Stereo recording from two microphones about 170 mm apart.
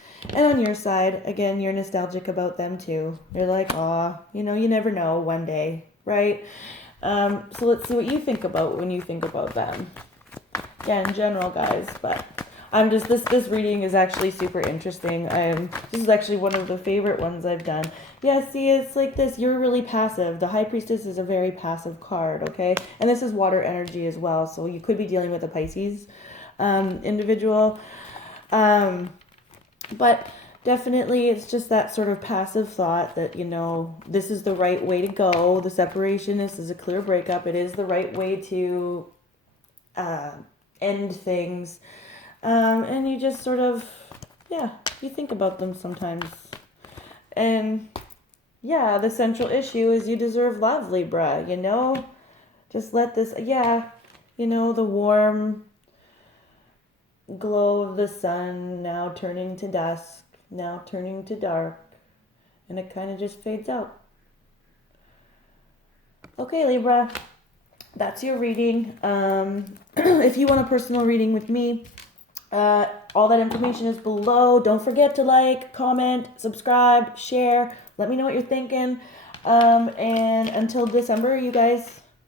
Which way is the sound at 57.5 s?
65° left (ahead or behind).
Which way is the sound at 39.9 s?
40° left (ahead or behind).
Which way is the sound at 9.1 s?
40° left (ahead or behind).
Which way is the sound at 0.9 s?
40° left (ahead or behind).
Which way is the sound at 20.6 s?
40° left (ahead or behind).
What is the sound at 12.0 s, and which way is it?
Speech, 35° left (ahead or behind).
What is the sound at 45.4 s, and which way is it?
A woman's voice, 40° left (ahead or behind).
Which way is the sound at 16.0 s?
40° left (ahead or behind).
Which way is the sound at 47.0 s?
45° left (ahead or behind).